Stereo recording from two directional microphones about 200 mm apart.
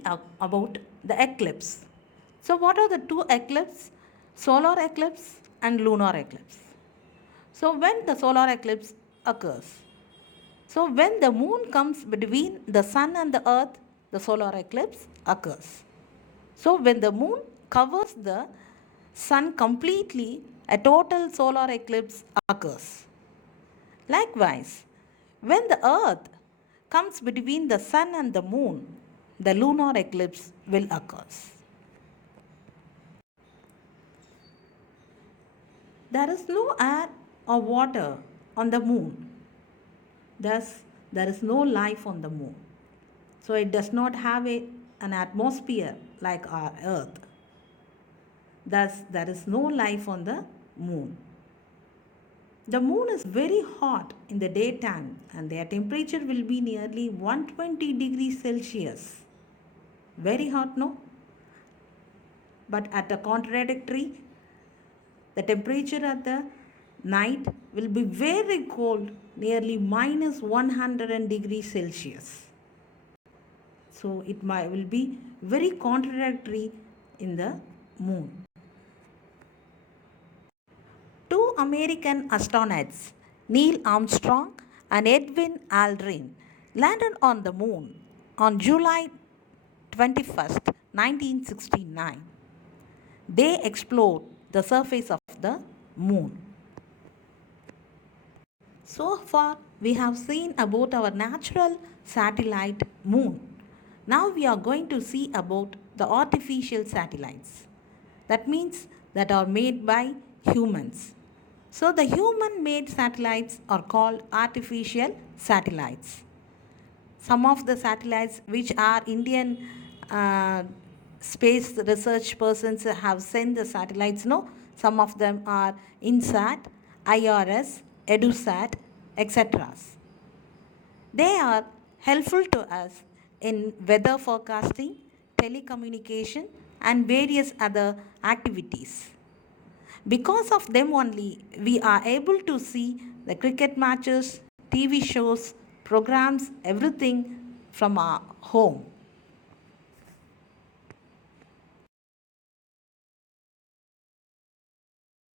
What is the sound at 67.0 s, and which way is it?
Speech, 40° left (ahead or behind).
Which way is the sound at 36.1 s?
35° left (ahead or behind).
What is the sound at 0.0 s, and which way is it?
A woman's voice, 40° left (ahead or behind).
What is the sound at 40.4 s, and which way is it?
Speech, 35° left (ahead or behind).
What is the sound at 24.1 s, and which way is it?
A woman's voice, 50° left (ahead or behind).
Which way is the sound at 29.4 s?
50° left (ahead or behind).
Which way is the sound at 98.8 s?
30° left (ahead or behind).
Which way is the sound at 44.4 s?
35° left (ahead or behind).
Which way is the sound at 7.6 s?
45° left (ahead or behind).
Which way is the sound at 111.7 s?
50° left (ahead or behind).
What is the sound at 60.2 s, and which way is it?
A woman's voice, 35° left (ahead or behind).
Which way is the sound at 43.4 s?
35° left (ahead or behind).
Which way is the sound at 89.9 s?
50° left (ahead or behind).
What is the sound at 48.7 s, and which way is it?
A woman's voice, 40° left (ahead or behind).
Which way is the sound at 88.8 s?
50° left (ahead or behind).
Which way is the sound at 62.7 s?
40° left (ahead or behind).